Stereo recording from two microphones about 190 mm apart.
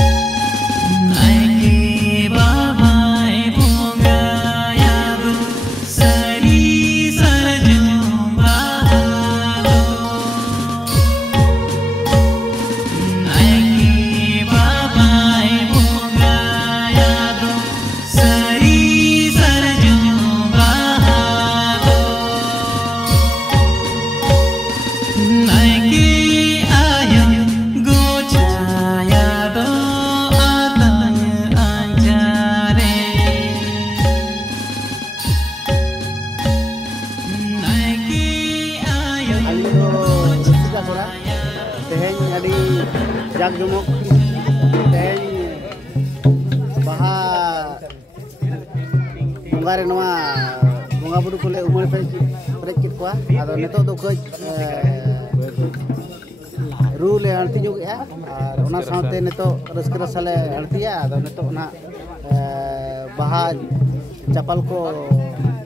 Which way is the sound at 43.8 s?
Centre (ahead or behind).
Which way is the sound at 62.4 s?
20° right (ahead or behind).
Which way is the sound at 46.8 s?
20° right (ahead or behind).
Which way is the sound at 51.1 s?
15° right (ahead or behind).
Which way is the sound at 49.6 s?
15° right (ahead or behind).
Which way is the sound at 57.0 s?
20° right (ahead or behind).